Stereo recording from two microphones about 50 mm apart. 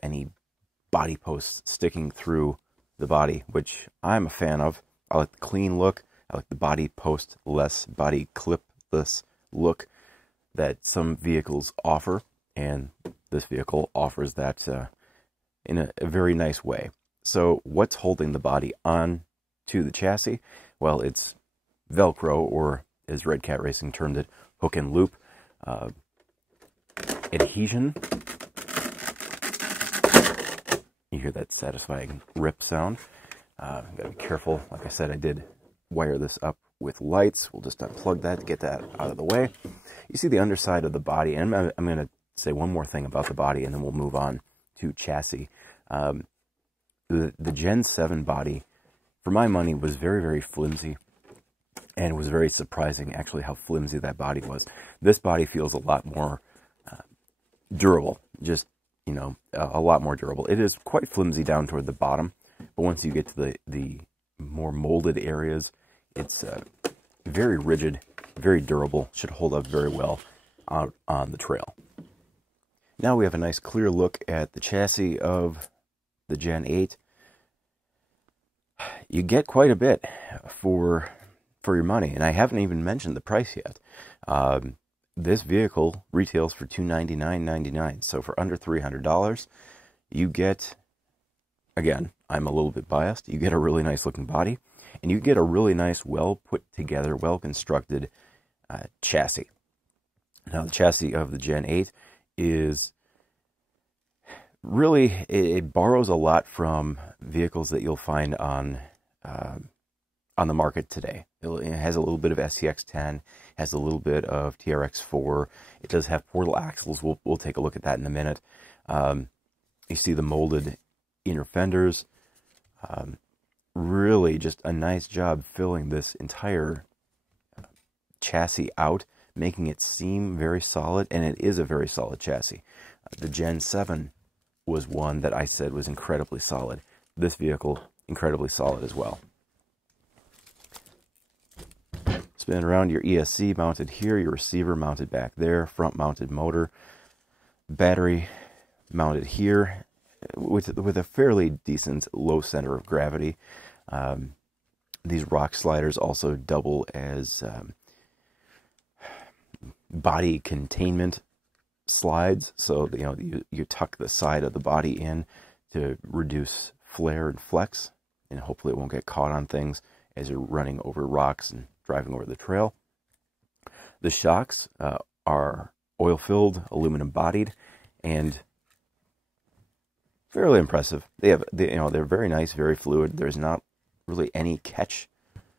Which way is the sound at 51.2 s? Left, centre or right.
Left.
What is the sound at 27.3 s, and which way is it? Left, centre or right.
Speech, left.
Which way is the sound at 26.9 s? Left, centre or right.
Centre.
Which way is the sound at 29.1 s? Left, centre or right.
Left.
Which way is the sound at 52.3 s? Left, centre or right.
Left.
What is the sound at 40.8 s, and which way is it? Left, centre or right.
Speech, left.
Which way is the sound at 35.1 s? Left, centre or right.
Left.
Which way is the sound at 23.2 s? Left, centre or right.
Left.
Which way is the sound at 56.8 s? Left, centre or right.
Left.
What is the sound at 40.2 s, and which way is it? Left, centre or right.
Speech, left.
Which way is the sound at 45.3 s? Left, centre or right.
Left.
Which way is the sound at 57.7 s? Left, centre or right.
Left.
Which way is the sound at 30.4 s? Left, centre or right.
Left.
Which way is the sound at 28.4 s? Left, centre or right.
Left.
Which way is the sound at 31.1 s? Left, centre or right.
Left.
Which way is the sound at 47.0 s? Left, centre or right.
Left.